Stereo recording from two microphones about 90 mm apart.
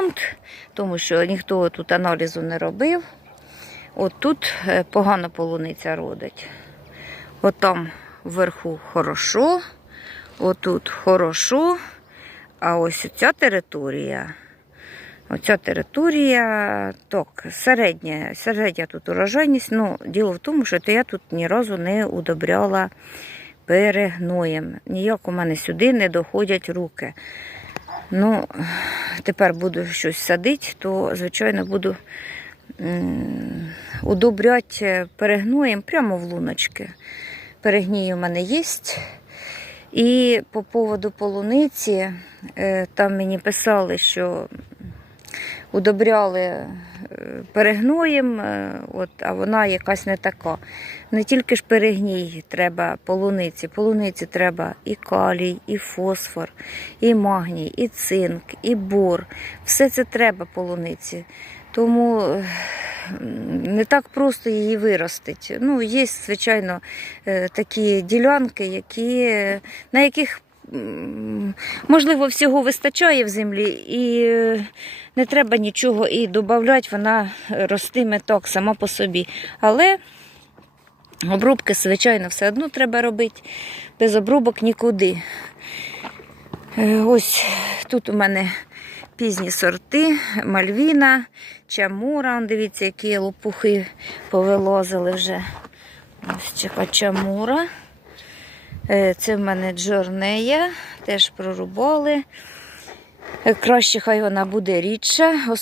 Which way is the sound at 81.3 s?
70° right (ahead or behind).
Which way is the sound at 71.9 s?
65° right (ahead or behind).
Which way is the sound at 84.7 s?
50° right (ahead or behind).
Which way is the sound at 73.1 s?
40° right (ahead or behind).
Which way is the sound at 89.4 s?
25° right (ahead or behind).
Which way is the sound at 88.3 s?
35° right (ahead or behind).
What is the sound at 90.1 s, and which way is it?
Speech, 45° right (ahead or behind).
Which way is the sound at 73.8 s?
85° right.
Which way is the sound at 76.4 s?
60° right (ahead or behind).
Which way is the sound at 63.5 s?
20° right (ahead or behind).